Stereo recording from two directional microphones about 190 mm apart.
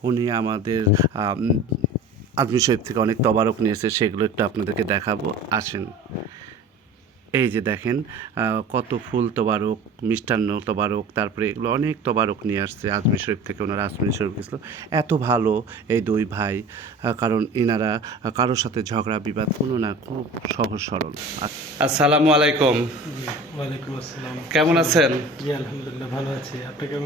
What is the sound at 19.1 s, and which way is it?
Speech, 30° right (ahead or behind).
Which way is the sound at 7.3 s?
10° right (ahead or behind).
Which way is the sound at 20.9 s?
30° right (ahead or behind).